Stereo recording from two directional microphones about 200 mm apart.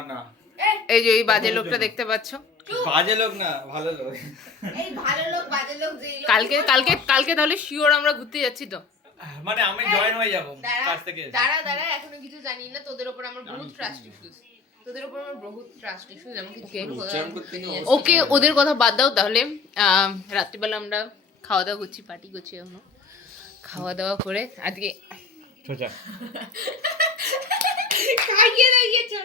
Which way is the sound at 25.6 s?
45° right (ahead or behind).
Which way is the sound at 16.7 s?
5° left (ahead or behind).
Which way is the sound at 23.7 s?
10° right (ahead or behind).